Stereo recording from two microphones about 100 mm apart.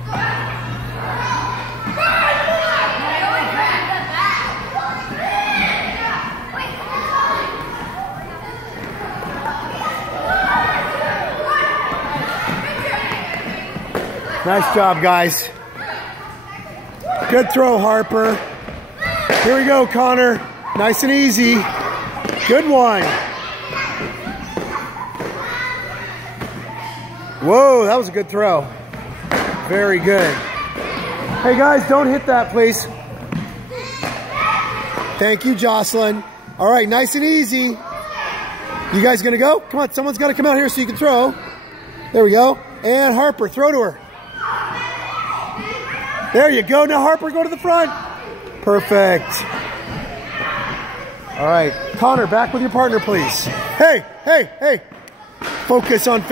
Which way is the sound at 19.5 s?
30° right (ahead or behind).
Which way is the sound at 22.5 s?
30° right (ahead or behind).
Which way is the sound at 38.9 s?
45° right (ahead or behind).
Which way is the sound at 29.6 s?
20° right (ahead or behind).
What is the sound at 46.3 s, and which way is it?
A man's voice, 35° right (ahead or behind).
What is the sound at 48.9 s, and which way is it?
Speech, 30° right (ahead or behind).